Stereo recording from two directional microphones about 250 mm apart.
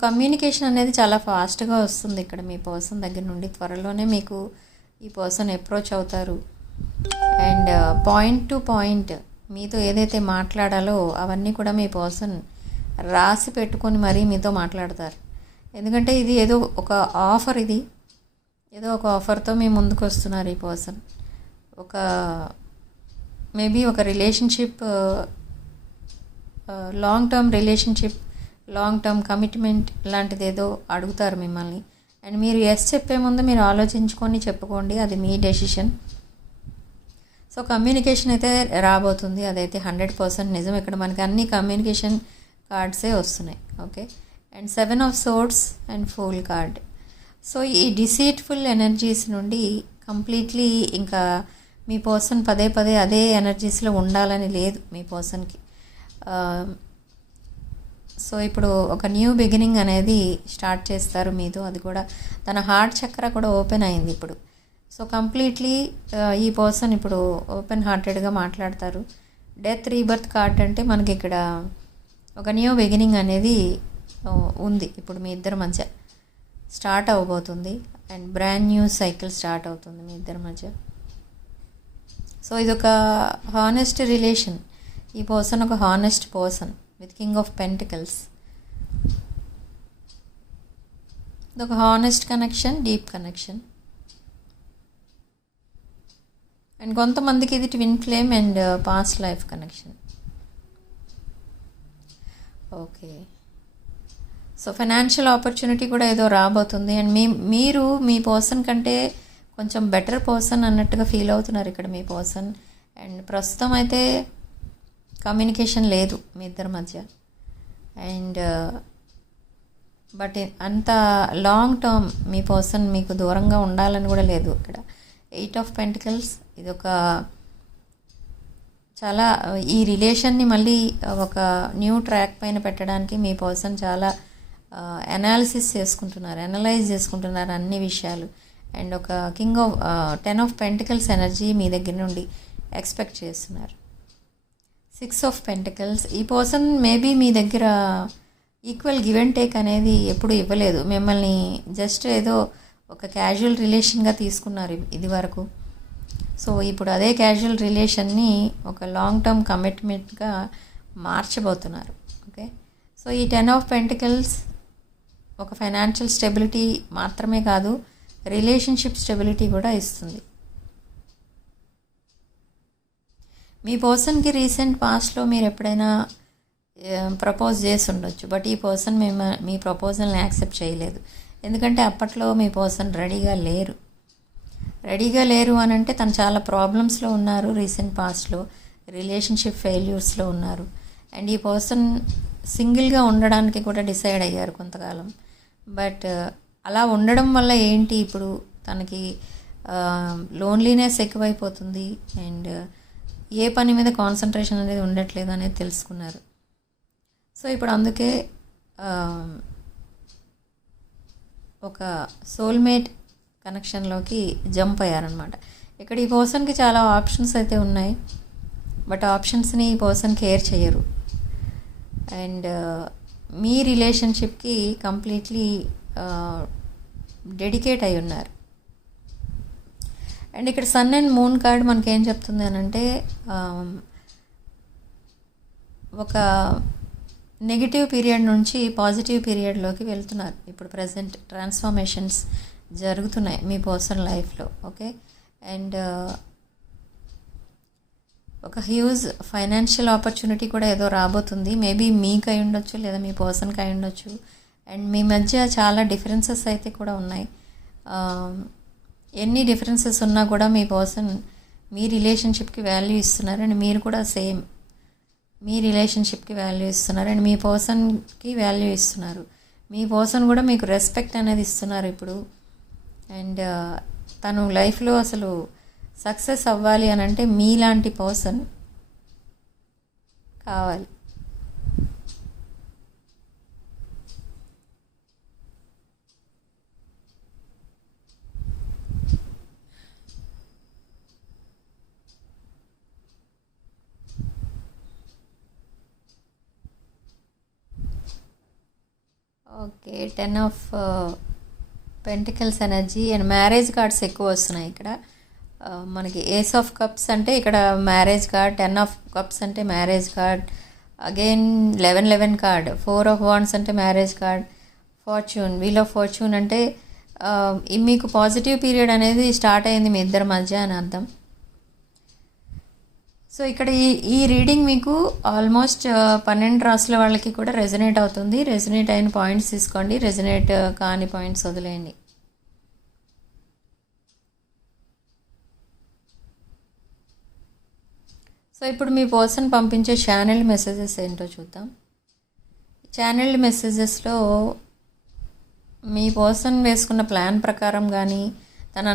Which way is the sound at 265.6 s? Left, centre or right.
Centre.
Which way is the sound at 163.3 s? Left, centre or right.
Centre.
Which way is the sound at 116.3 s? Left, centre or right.
Centre.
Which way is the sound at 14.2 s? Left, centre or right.
Centre.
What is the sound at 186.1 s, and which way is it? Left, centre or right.
A woman's voice, centre.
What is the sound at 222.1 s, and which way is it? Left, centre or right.
A woman's voice, centre.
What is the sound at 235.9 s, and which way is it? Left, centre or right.
Speech, centre.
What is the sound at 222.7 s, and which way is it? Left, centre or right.
A woman's voice, centre.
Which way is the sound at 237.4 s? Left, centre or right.
Centre.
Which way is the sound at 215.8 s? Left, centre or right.
Centre.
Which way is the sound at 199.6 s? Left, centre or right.
Centre.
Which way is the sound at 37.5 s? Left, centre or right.
Centre.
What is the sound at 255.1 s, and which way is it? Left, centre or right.
A woman's voice, centre.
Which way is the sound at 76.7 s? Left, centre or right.
Centre.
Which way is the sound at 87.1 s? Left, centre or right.
Centre.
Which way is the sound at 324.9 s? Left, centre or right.
Centre.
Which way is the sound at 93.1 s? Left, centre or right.
Centre.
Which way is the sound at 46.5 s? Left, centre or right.
Centre.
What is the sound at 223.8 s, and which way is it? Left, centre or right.
A woman's voice, centre.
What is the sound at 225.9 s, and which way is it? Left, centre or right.
A woman's voice, centre.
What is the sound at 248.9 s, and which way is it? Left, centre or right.
A woman's voice, centre.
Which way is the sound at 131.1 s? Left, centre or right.
Centre.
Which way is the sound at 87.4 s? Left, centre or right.
Centre.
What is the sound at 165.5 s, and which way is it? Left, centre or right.
Speech, centre.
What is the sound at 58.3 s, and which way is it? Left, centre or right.
A woman's voice, centre.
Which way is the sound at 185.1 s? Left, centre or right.
Centre.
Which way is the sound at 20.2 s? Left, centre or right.
Centre.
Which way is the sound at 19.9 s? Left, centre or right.
Centre.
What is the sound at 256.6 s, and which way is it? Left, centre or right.
A woman's voice, centre.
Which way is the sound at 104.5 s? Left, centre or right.
Centre.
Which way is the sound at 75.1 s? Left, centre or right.
Centre.